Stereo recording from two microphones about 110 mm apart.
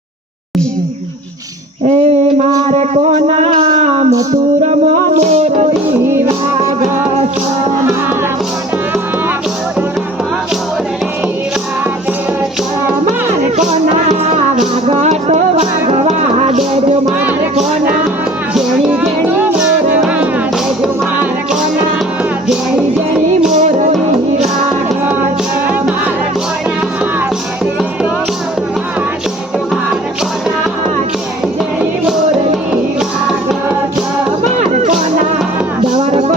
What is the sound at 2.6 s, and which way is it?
Music, 85° right.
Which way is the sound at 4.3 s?
90° right.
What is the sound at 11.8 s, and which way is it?
Music, 15° right (ahead or behind).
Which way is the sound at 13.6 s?
90° right.